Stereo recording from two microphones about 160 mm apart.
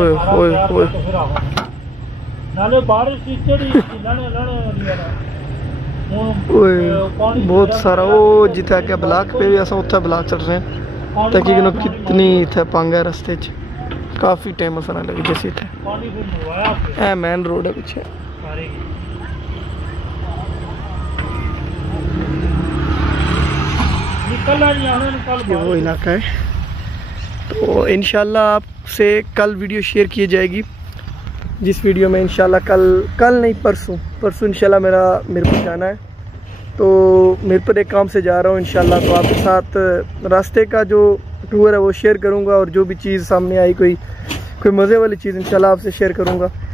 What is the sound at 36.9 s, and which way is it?
Speech, 20° left (ahead or behind).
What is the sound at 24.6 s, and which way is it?
Speech, 40° right (ahead or behind).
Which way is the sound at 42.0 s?
5° left (ahead or behind).